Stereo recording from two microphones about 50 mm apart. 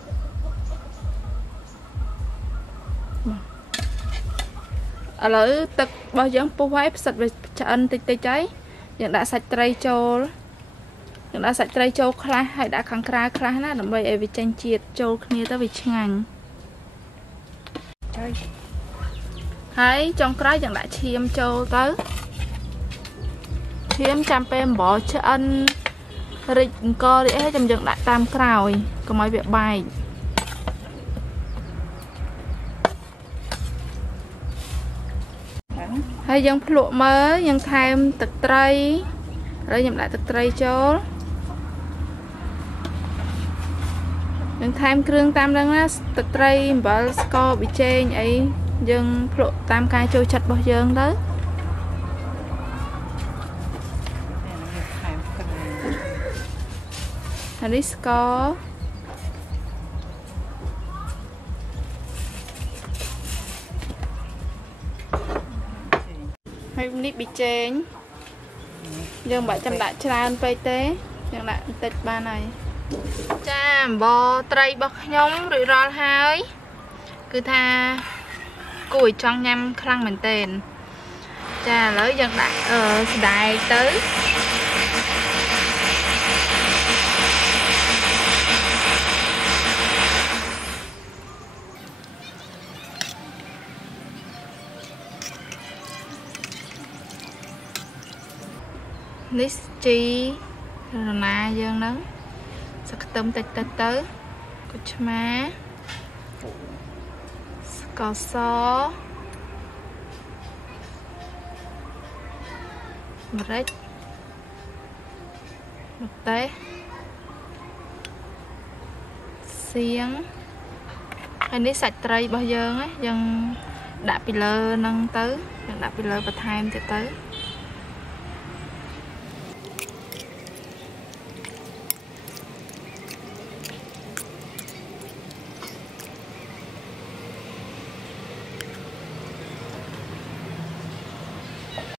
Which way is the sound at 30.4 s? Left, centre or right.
Centre.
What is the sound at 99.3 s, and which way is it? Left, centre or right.
A woman's voice, centre.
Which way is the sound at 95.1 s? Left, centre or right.
Centre.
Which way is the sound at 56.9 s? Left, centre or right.
Centre.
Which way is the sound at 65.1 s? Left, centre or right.
Centre.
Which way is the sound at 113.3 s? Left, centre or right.
Centre.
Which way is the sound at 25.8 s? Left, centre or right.
Centre.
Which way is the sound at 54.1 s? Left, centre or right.
Centre.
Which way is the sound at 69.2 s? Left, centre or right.
Centre.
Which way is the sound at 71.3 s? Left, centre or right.
Centre.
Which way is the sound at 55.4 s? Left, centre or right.
Centre.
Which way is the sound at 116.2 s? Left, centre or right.
Centre.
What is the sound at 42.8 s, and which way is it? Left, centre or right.
Vehicle, centre.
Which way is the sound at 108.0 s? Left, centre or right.
Centre.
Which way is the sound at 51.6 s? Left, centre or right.
Centre.